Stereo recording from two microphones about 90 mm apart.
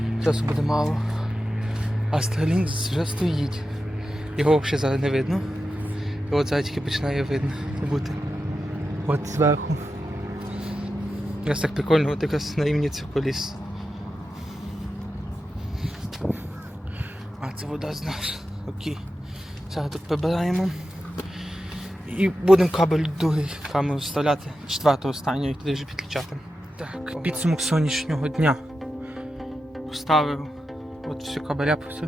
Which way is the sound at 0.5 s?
5° right (ahead or behind).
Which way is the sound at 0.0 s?
5° right (ahead or behind).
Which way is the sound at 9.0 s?
25° right (ahead or behind).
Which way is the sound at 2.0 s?
5° right (ahead or behind).